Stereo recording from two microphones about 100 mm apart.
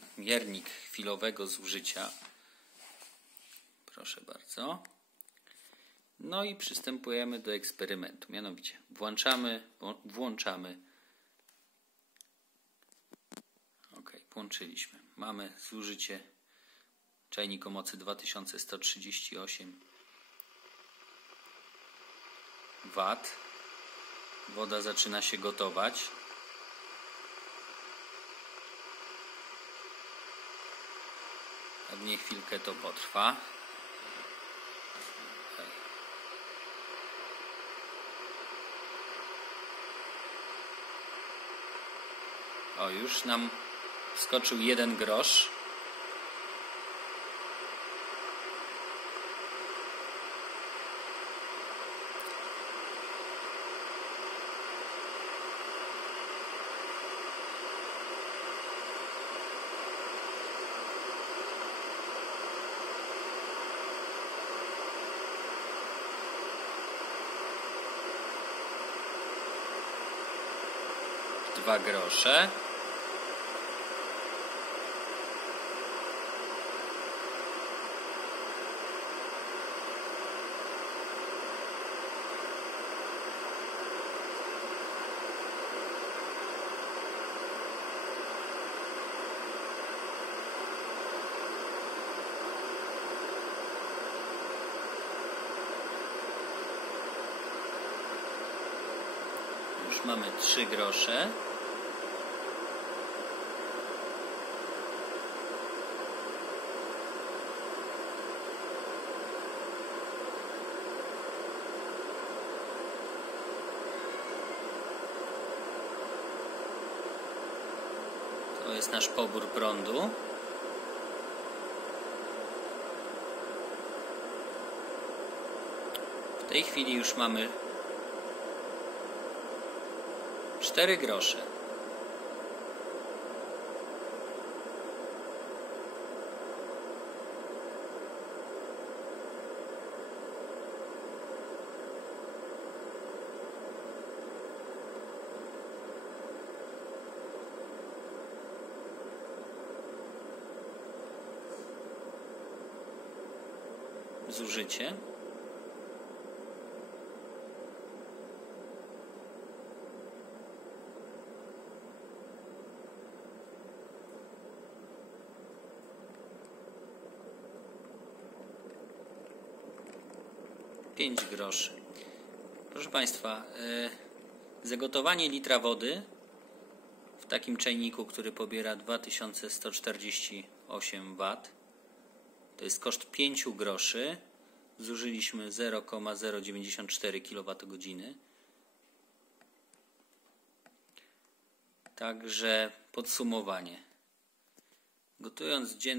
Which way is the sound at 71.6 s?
5° right (ahead or behind).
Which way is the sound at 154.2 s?
5° right (ahead or behind).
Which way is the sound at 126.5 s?
5° right (ahead or behind).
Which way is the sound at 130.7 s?
Centre (ahead or behind).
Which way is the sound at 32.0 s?
15° right (ahead or behind).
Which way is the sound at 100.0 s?
15° right (ahead or behind).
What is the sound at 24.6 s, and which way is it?
Speech, 15° right (ahead or behind).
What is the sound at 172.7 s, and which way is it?
Speech, 5° right (ahead or behind).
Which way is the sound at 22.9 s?
15° right (ahead or behind).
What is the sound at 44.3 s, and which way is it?
Speech, 15° right (ahead or behind).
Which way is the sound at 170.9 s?
5° right (ahead or behind).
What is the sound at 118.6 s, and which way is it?
Speech, 5° right (ahead or behind).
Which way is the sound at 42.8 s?
10° right (ahead or behind).